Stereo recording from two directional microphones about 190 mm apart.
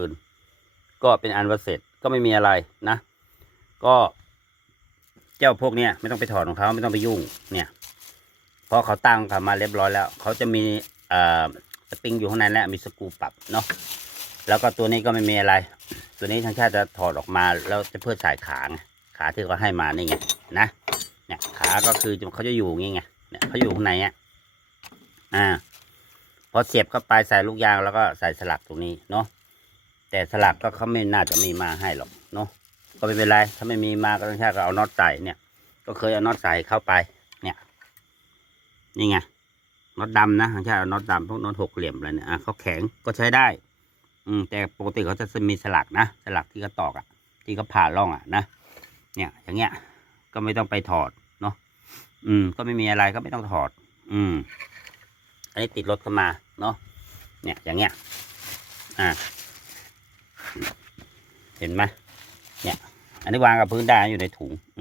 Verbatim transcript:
ก็เป็นอันว่าเสร็จก็ไม่มีอะไรนะก็เจ้าพวกเนี้ยไม่ต้องไปถอดของเขาไม่ต้องไปยุ่งเนี่ยเพราะเขาตั้งกลับมาเรียบร้อยแล้วเขาจะมีเอ่อสปริงอยู่ข้างในแล้วมีสกรูปรับเนาะแล้วก็ตัวนี้ก็ไม่มีอะไรตัวนี้ทางชาติจะถอดออกมาแล้วจะเพื่อใส่ขาขาที่เขาให้มานี่ไงนะเนี่ยขาก็คือเขาจะอยู่อย่างงี้ไงเนี่ยเขาอยู่ข้างในอ่ะอ่าพอเสียบเข้าไปใส่ลูกยางแล้วก็ใส่สลักตรงนี้เนาะแต่สลักก็เขาไม่น่าจะมีมาให้หรอกเนาะก็ไม่เป็นไรถ้าไม่มีมาก็ทางชาติก็เอาน็อตใส่เนี่ยก็เคยเอาน็อตใส่เข้าไปเนี่ยนี่ไงน็อตดำนะทางชาติเอาน็อตดำพวกน็อตหกเหลี่ยมอะไรเนี่ยอ่ะเขาแข็งก็ใช้ได้อืมแต่ปกติเขาจะมีสลักนะสลักที่เขาตอกอ่ะที่เขาผ่าร่องอ่ะนะเนี่ยอย่างเงี้ยก็ไม่ต้องไปถอดเนาะอืมก็ไม่มีอะไรก็ไม่ต้องถอดอืมอันนี้ติดรถเข้ามาเนาะเนี่ยอย่างเงี้ยอ่าเห็นไหมเนี่ยอันนี้วางกับพื้นได้อยู่ในถุง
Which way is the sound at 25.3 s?
10° left (ahead or behind).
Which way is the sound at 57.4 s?
15° left (ahead or behind).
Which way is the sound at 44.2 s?
Centre (ahead or behind).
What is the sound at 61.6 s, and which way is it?
Speech, centre (ahead or behind).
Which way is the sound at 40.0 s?
Centre (ahead or behind).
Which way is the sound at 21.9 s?
5° left (ahead or behind).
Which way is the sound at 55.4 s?
5° left (ahead or behind).